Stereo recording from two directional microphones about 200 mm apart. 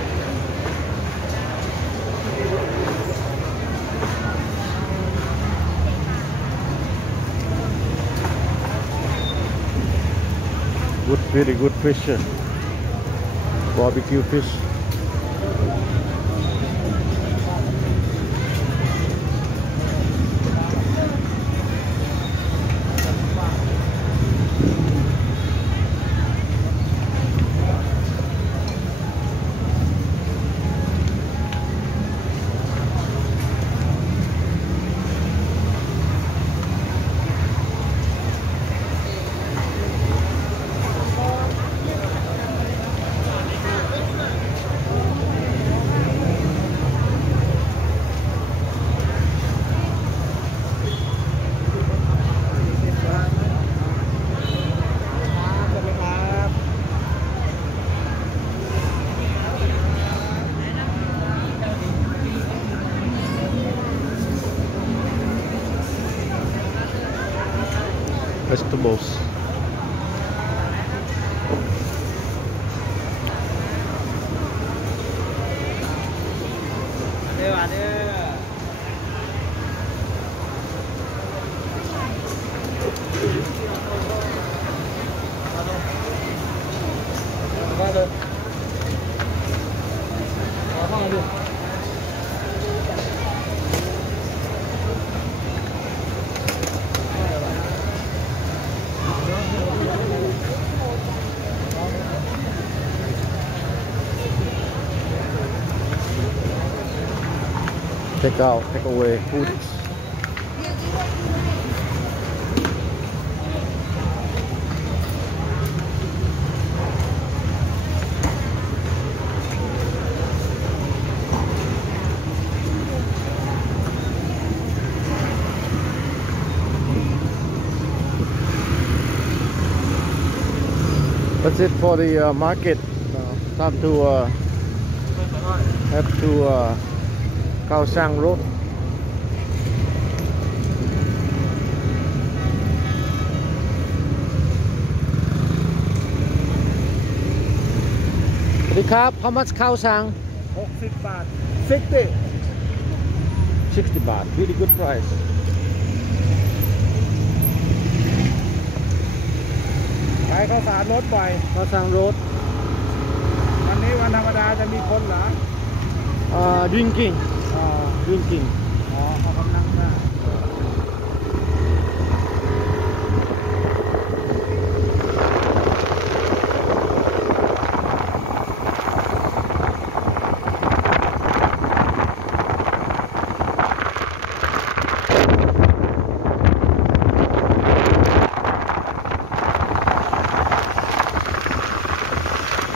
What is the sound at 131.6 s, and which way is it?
Speech, 15° right (ahead or behind).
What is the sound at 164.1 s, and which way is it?
Speech, 55° left (ahead or behind).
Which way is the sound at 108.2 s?
25° left (ahead or behind).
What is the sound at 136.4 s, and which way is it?
Speech, centre (ahead or behind).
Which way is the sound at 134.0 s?
Centre (ahead or behind).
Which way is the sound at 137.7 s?
15° right (ahead or behind).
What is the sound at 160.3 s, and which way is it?
Speech, 50° left (ahead or behind).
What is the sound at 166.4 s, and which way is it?
Speech, 25° left (ahead or behind).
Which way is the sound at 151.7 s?
20° left (ahead or behind).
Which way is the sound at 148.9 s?
25° left (ahead or behind).